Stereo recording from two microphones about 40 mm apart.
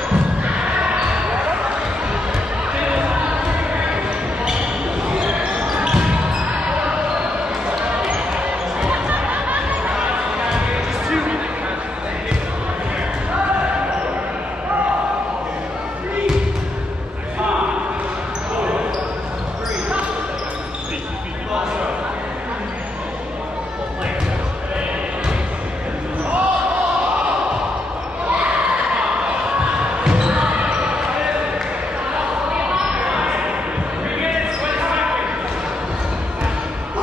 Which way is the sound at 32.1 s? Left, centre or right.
Right.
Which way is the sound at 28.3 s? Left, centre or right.
Right.